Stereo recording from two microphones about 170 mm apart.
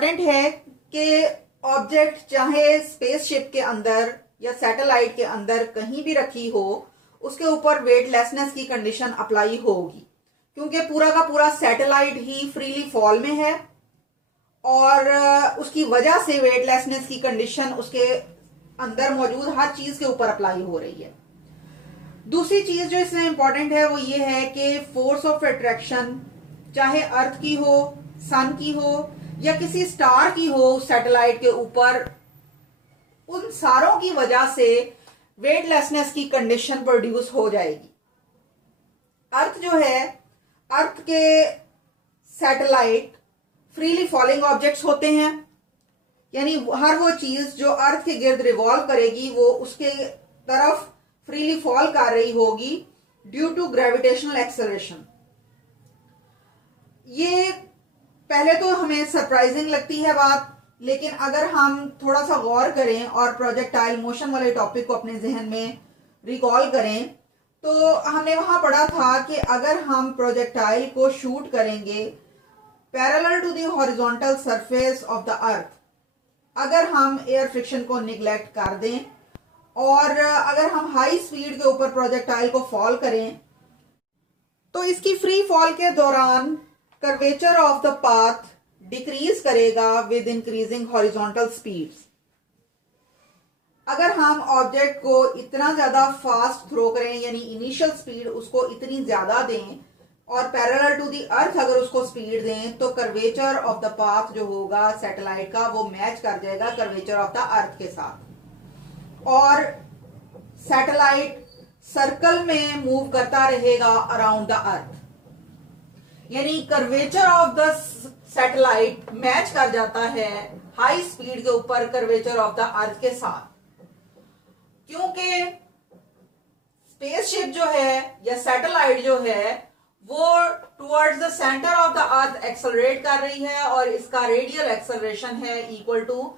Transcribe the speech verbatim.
है कि ऑब्जेक्ट चाहे स्पेसशिप के अंदर या सैटेलाइट के अंदर कहीं भी रखी हो, उसके ऊपर वेटलेसनेस की कंडीशन अप्लाई होगी, क्योंकि पूरा का पूरा सैटेलाइट ही फ्रीली फॉल में है और उसकी वजह से वेटलेसनेस की कंडीशन उसके अंदर मौजूद हर चीज के ऊपर अप्लाई हो रही है। दूसरी चीज जो इसमें इंपॉर्टेंट है वो ये है कि फोर्स ऑफ अट्रैक्शन चाहे अर्थ की हो, सन की हो या किसी स्टार की हो सैटेलाइट के ऊपर, उन सारों की वजह से वेटलेसनेस की कंडीशन प्रोड्यूस हो जाएगी। अर्थ जो है, अर्थ के सैटेलाइट फ्रीली फॉलिंग ऑब्जेक्ट्स होते हैं, यानी हर वो चीज जो अर्थ के गिर्द रिवॉल्व करेगी वो उसके तरफ फ्रीली फॉल कर रही होगी ड्यू टू ग्रेविटेशनल एक्सेलरेशन। ये पहले तो हमें सरप्राइजिंग लगती है बात, लेकिन अगर हम थोड़ा सा गौर करें और प्रोजेक्टाइल मोशन वाले टॉपिक को अपने जहन में रिकॉल करें तो हमने वहां पढ़ा था कि अगर हम प्रोजेक्टाइल को शूट करेंगे parallel to the horizontal surface of the earth, अगर हम एयर फ्रिक्शन को निगलेक्ट कर दें और अगर हम हाई स्पीड के ऊपर प्रोजेक्टाइल को फॉल करें तो इसकी फ्री फॉल के दौरान curvature of the path decrease करेगा विद इंक्रीजिंग हॉरिजॉन्टल स्पीड्स। अगर हम ऑब्जेक्ट को इतना ज्यादा फास्ट थ्रो करें, यानी इनिशियल स्पीड उसको इतनी ज्यादा दें और पैरेलल टू द अर्थ अगर उसको स्पीड दें तो कर्वेचर ऑफ द पाथ जो होगा सैटेलाइट का वो मैच कर जाएगा कर्वेचर ऑफ द अर्थ के साथ और सैटेलाइट सर्कल में मूव करता रहेगा अराउंड द अर्थ, यानी curvature of the satellite match कर जाता है हाई स्पीड के ऊपर कर्वेचर ऑफ द अर्थ के साथ। क्योंकि स्पेसशिप जो है या सैटेलाइट जो है वो towards the centre of the earth accelerate कर रही है और इसका रेडियल एक्सेलरेशन है इक्वल टू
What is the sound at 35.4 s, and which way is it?
A woman's voice, 45° left (ahead or behind).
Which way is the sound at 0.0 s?
40° left (ahead or behind).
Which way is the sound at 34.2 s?
60° left (ahead or behind).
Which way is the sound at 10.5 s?
50° left (ahead or behind).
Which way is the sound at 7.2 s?
50° left (ahead or behind).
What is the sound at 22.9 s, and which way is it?
Speech, 60° left (ahead or behind).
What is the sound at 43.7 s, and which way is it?
A woman's voice, 55° left (ahead or behind).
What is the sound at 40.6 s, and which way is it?
A woman's voice, 50° left (ahead or behind).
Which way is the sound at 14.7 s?
50° left (ahead or behind).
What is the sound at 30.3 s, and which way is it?
Speech, 60° left (ahead or behind).